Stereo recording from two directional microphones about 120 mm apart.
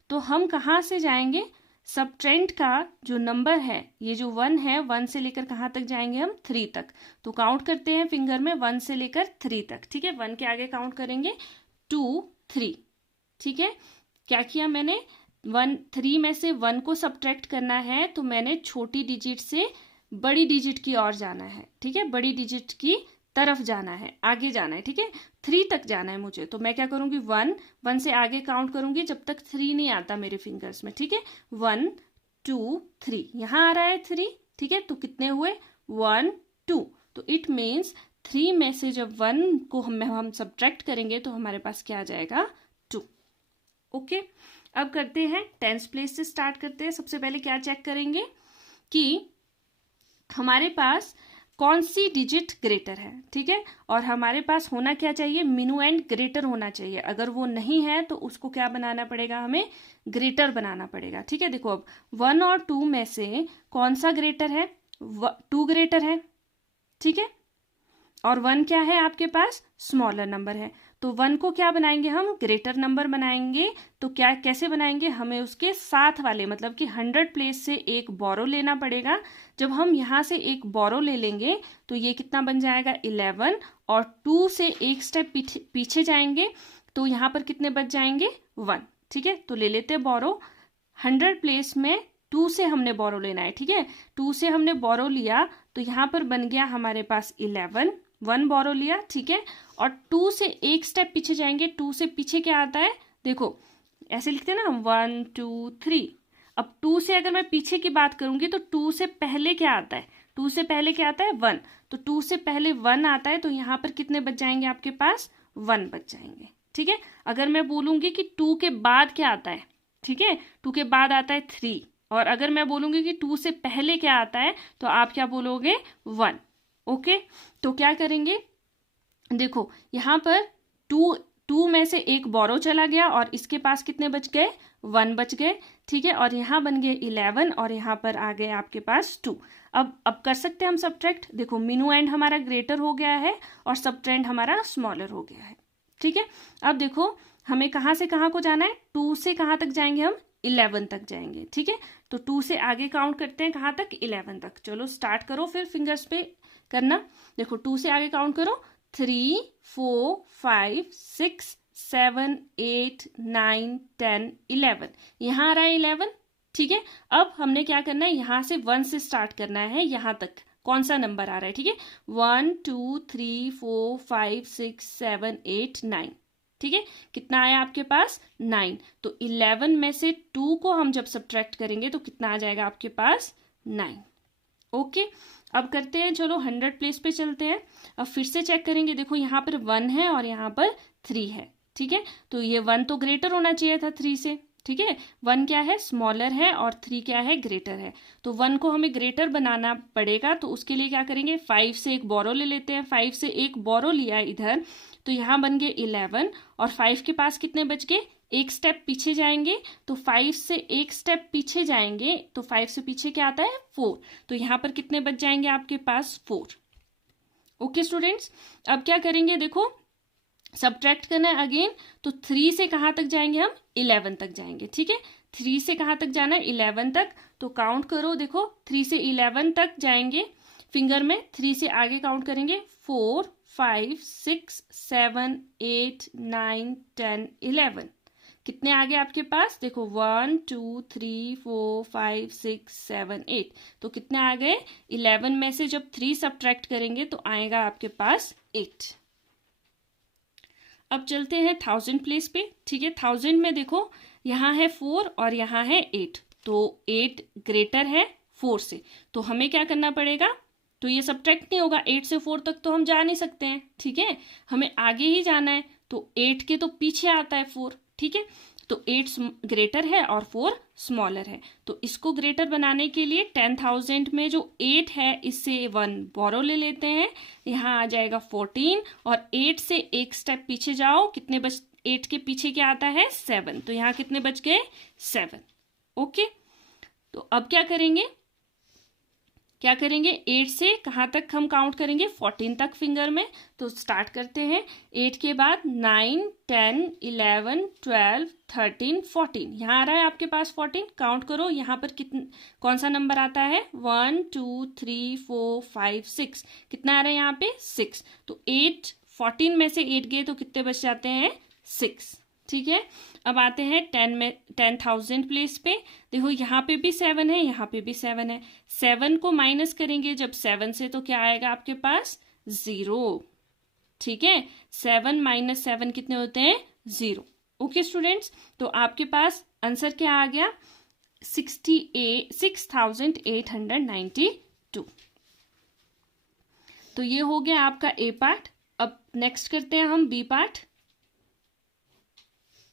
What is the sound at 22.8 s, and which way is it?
A woman's voice, 30° right (ahead or behind).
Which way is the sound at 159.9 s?
25° right (ahead or behind).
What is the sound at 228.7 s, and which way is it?
Speech, 35° right (ahead or behind).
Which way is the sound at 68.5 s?
30° right (ahead or behind).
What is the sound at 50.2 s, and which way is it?
Speech, 30° right (ahead or behind).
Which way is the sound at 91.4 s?
30° right (ahead or behind).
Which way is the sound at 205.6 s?
35° right (ahead or behind).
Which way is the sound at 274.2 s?
50° right (ahead or behind).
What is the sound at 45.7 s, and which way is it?
Speech, 20° right (ahead or behind).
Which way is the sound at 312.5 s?
35° right (ahead or behind).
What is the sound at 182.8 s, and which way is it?
Speech, 40° right (ahead or behind).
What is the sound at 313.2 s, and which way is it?
Speech, 55° right (ahead or behind).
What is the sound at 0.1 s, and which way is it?
A woman's voice, 30° right (ahead or behind).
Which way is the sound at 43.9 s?
15° right (ahead or behind).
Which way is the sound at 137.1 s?
25° right (ahead or behind).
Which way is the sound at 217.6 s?
40° right (ahead or behind).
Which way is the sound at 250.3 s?
55° right (ahead or behind).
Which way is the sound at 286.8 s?
45° right (ahead or behind).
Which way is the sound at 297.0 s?
35° right (ahead or behind).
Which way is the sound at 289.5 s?
45° right (ahead or behind).